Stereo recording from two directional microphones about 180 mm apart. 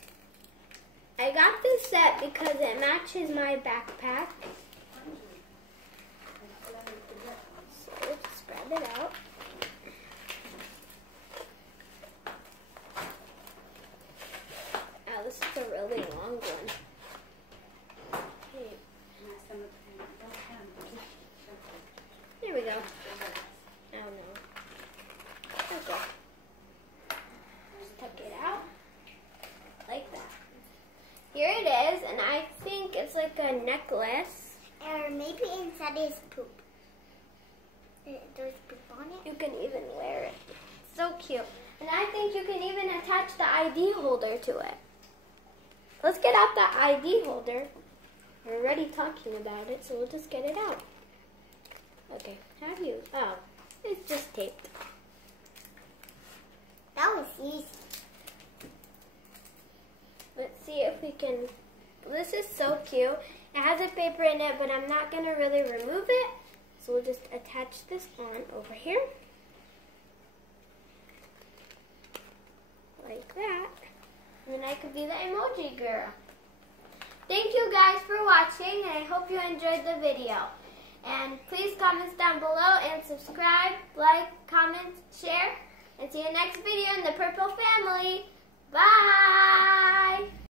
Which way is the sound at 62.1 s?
50° right (ahead or behind).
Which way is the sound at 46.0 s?
20° right (ahead or behind).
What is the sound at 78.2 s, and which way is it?
Child singing, 15° right (ahead or behind).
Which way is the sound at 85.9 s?
20° right (ahead or behind).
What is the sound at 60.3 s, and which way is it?
A child's voice, 25° right (ahead or behind).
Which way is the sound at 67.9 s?
40° right (ahead or behind).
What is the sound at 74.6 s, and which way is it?
A child's voice, 25° right (ahead or behind).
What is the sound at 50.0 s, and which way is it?
A child's voice, 35° right (ahead or behind).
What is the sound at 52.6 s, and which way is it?
A woman's voice, 30° right (ahead or behind).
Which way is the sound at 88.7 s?
15° right (ahead or behind).